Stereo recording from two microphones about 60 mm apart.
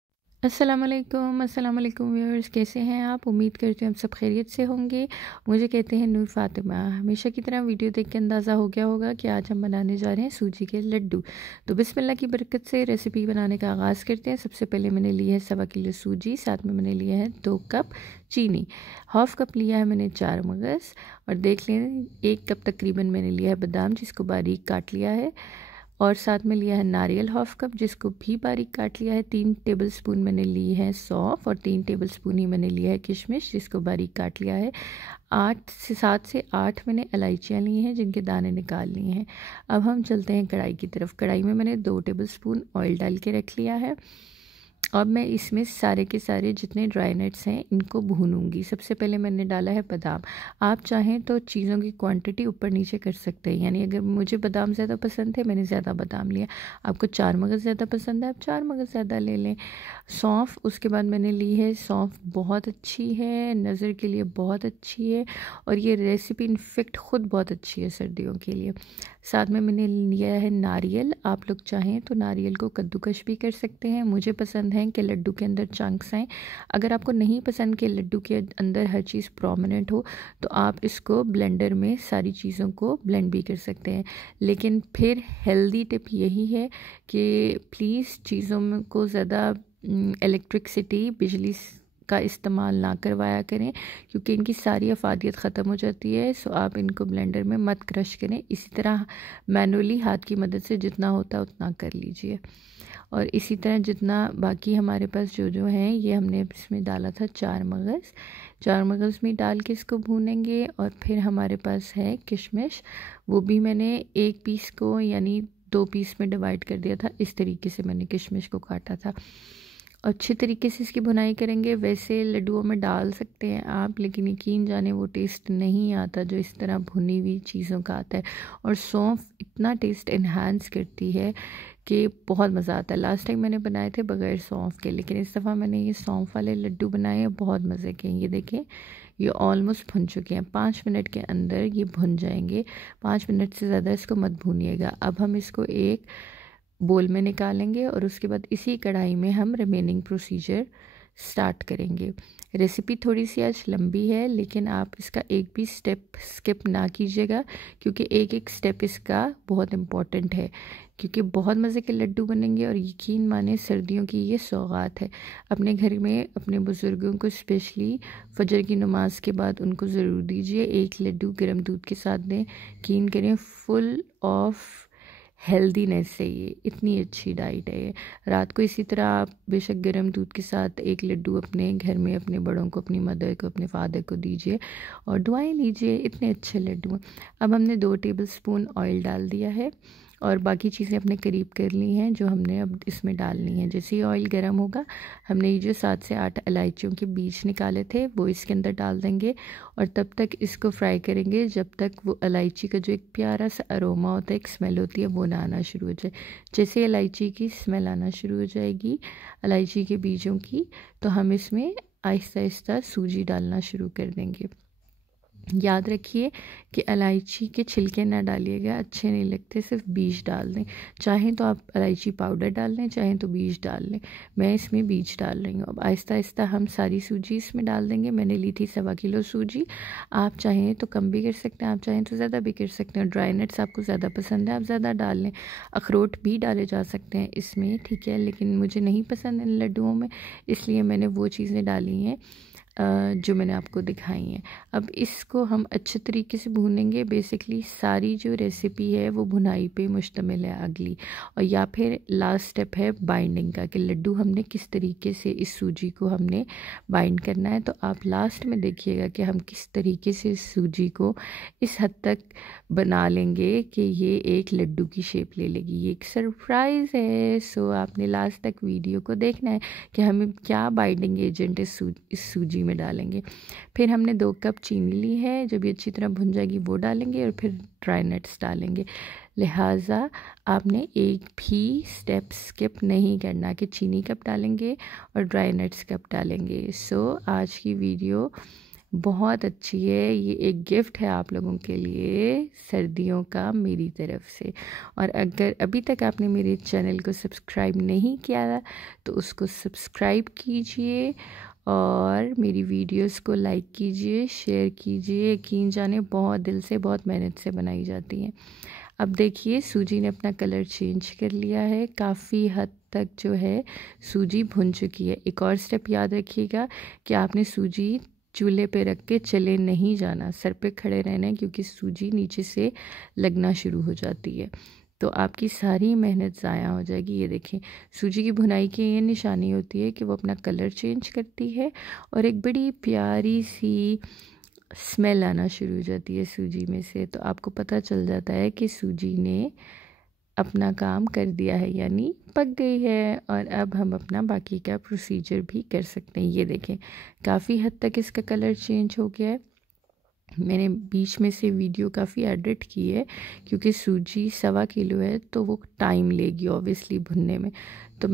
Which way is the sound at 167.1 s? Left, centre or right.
Right.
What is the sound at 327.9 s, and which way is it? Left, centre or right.
Speech, centre.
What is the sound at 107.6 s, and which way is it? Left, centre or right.
Speech, right.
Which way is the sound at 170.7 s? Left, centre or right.
Right.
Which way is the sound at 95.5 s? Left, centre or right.
Right.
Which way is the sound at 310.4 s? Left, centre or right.
Right.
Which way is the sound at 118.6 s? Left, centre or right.
Right.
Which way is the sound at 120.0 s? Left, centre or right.
Right.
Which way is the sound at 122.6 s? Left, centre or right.
Right.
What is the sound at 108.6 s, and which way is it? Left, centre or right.
Speech, right.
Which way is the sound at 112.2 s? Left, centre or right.
Right.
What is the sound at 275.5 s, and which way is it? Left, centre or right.
Speech, centre.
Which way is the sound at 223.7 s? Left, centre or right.
Right.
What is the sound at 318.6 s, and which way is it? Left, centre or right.
Speech, right.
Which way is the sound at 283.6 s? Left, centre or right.
Right.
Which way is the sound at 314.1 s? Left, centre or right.
Right.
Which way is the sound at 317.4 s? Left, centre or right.
Right.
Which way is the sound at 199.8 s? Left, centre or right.
Right.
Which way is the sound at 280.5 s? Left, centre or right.
Right.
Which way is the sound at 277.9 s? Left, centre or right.
Right.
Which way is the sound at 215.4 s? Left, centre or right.
Right.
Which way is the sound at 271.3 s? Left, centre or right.
Right.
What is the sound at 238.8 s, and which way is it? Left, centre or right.
Speech, right.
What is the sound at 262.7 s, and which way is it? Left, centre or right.
Speech, right.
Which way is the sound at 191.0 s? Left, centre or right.
Right.